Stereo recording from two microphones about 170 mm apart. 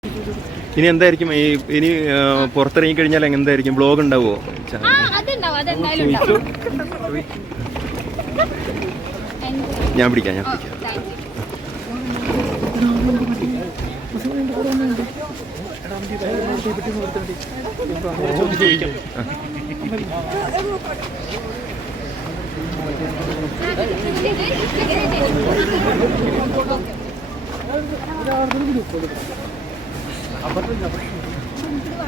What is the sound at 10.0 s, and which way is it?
Speech, centre (ahead or behind).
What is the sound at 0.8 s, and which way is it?
Speech, centre (ahead or behind).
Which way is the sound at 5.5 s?
40° left (ahead or behind).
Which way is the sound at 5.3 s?
10° left (ahead or behind).